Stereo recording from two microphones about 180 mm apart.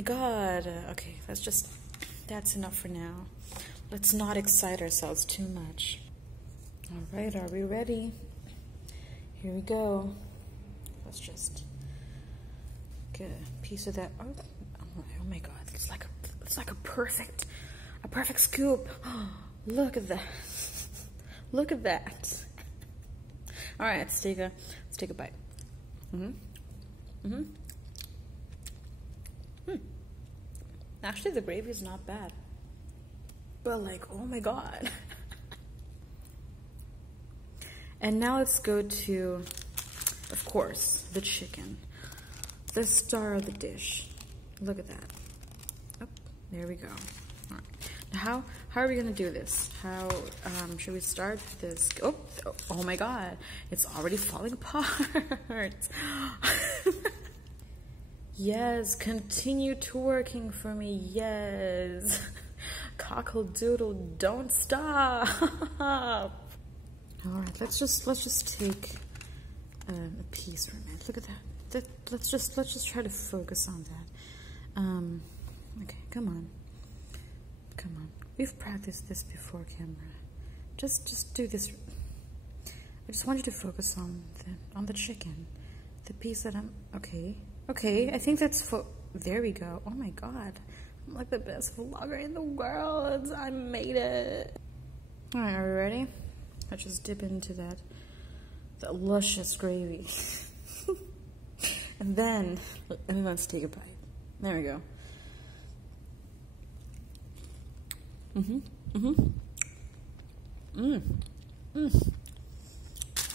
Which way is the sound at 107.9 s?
35° right (ahead or behind).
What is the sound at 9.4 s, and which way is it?
A woman's voice, 25° left (ahead or behind).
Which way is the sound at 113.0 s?
20° right (ahead or behind).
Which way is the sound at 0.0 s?
10° right (ahead or behind).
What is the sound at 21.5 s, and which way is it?
Speech, 5° right (ahead or behind).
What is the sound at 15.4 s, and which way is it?
Speech, 5° right (ahead or behind).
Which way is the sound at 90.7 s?
10° right (ahead or behind).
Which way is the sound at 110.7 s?
25° right (ahead or behind).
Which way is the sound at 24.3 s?
5° right (ahead or behind).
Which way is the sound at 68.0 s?
15° right (ahead or behind).